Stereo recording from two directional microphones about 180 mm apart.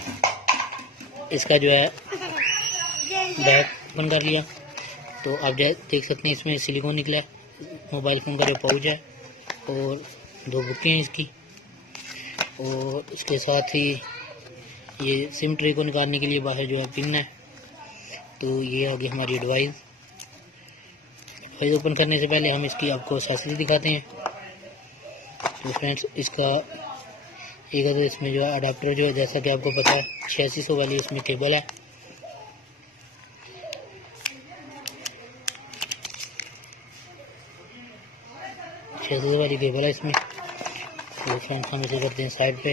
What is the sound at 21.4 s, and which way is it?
A man's voice, 45° left (ahead or behind).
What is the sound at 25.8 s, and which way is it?
A man's voice, 45° left (ahead or behind).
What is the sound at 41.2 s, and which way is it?
A man's voice, 45° left (ahead or behind).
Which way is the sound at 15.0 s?
45° left (ahead or behind).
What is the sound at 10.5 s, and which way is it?
A man's voice, 45° left (ahead or behind).